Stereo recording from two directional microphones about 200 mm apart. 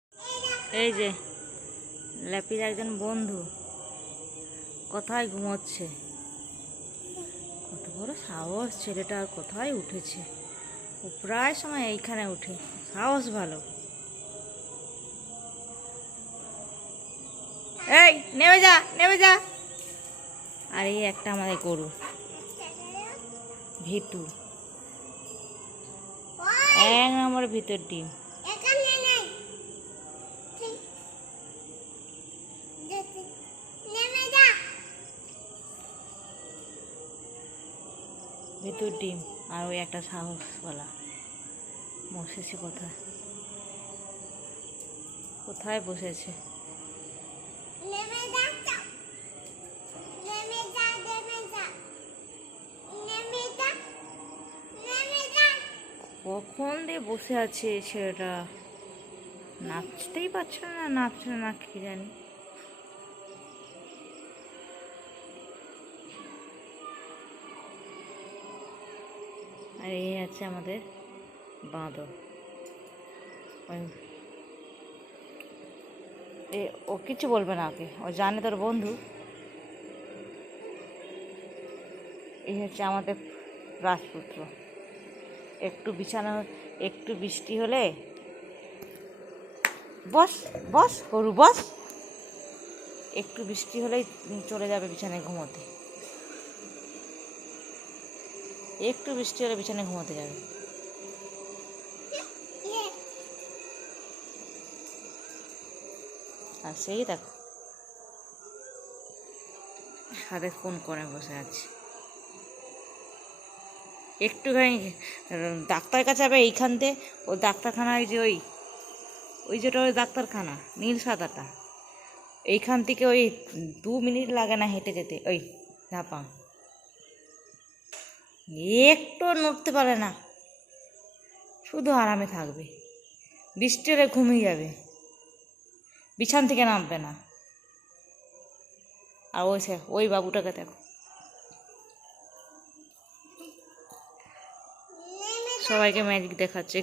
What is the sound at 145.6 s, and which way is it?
A woman's voice, centre (ahead or behind).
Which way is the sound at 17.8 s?
15° left (ahead or behind).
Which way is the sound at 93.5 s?
10° left (ahead or behind).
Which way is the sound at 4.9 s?
Centre (ahead or behind).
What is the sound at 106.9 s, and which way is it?
Speech, 5° left (ahead or behind).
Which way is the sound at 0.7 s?
Centre (ahead or behind).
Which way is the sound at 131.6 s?
10° left (ahead or behind).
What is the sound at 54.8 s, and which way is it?
Children playing, 25° left (ahead or behind).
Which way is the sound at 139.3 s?
10° left (ahead or behind).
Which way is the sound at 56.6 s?
15° left (ahead or behind).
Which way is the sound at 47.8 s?
25° left (ahead or behind).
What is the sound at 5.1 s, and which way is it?
Speech, 15° left (ahead or behind).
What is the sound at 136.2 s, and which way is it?
A woman's voice, 15° left (ahead or behind).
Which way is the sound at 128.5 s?
10° left (ahead or behind).